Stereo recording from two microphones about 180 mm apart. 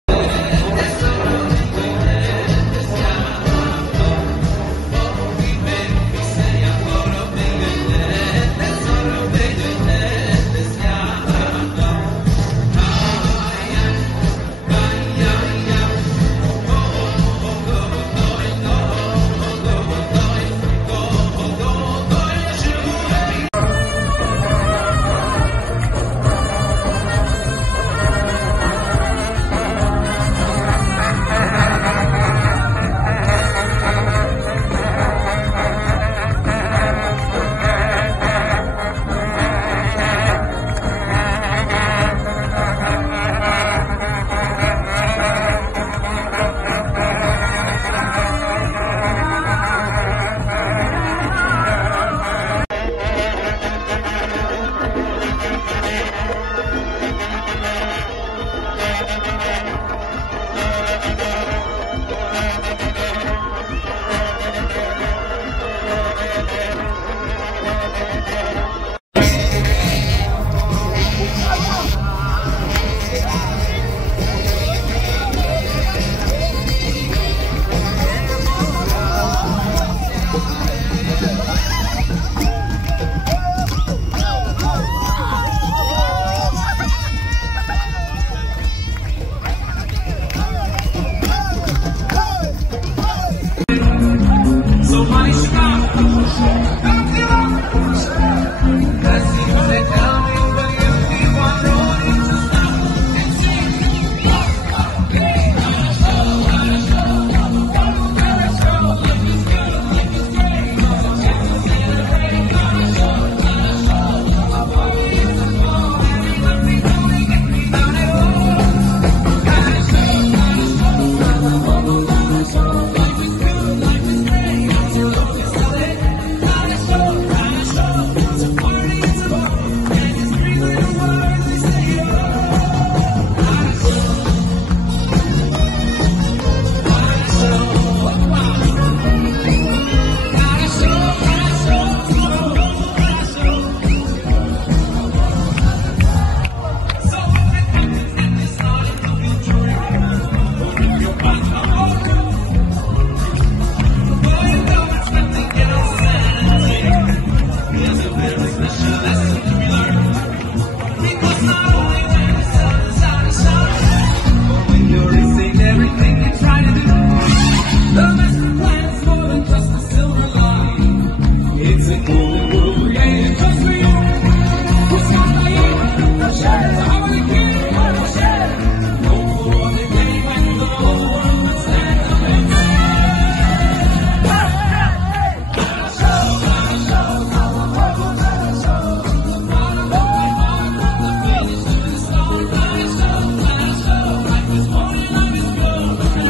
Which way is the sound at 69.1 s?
75° right (ahead or behind).